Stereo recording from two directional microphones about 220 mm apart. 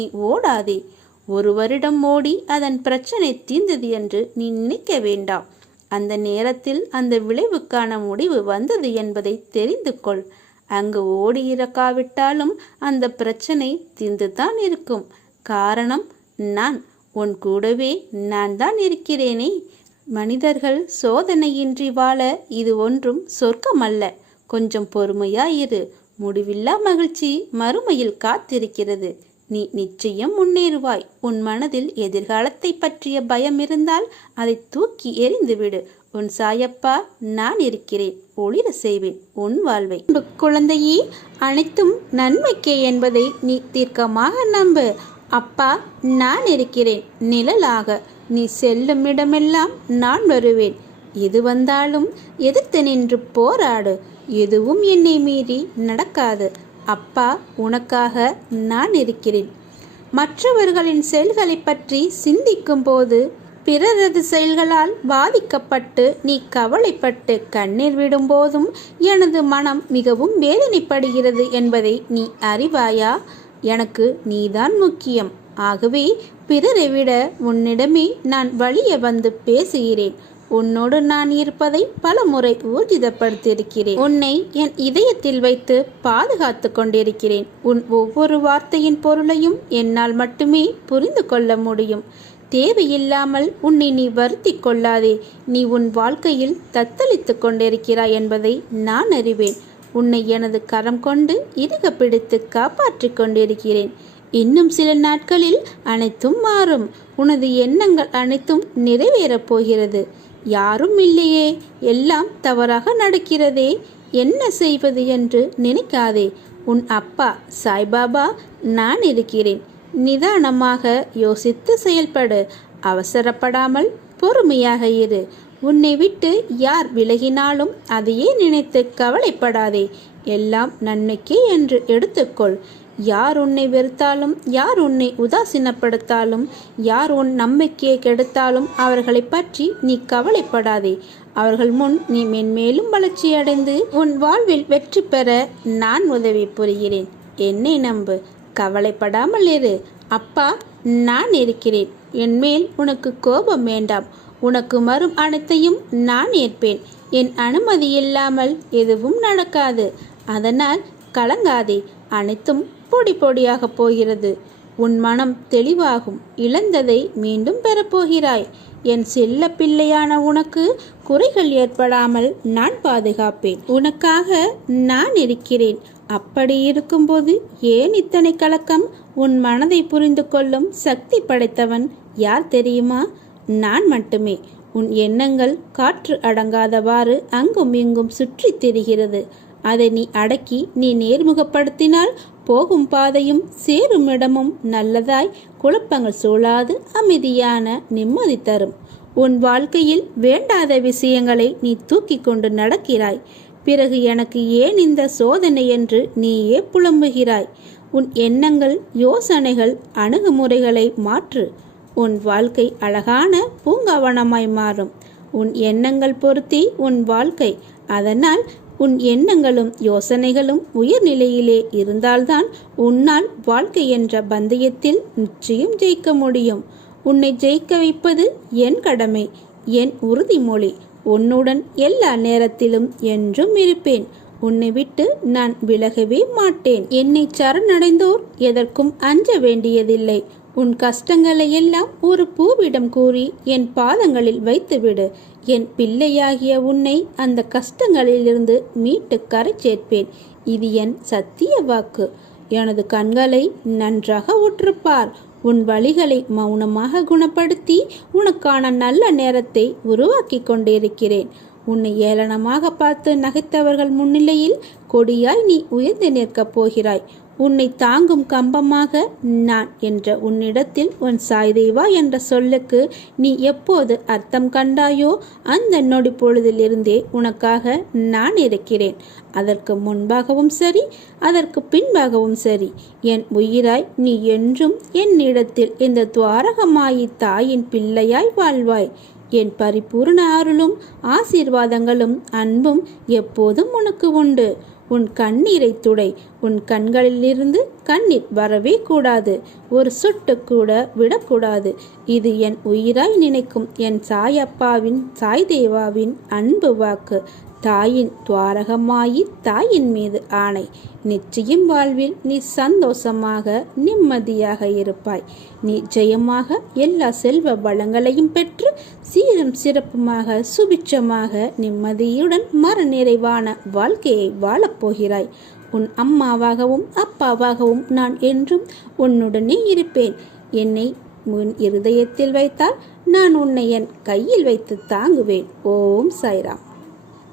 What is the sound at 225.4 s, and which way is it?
A woman's voice, 40° right (ahead or behind).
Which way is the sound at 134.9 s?
15° right (ahead or behind).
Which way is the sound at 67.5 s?
15° right (ahead or behind).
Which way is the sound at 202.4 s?
45° right (ahead or behind).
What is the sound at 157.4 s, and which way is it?
A woman's voice, 20° right (ahead or behind).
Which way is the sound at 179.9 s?
40° right (ahead or behind).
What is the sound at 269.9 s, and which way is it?
A woman's voice, 40° right (ahead or behind).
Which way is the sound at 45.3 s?
15° right (ahead or behind).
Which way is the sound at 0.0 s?
10° right (ahead or behind).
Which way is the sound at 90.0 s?
15° right (ahead or behind).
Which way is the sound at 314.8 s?
40° right (ahead or behind).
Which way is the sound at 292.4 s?
40° right (ahead or behind).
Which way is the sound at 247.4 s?
35° right (ahead or behind).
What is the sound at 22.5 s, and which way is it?
Speech, 10° right (ahead or behind).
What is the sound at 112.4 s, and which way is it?
A woman's voice, 15° right (ahead or behind).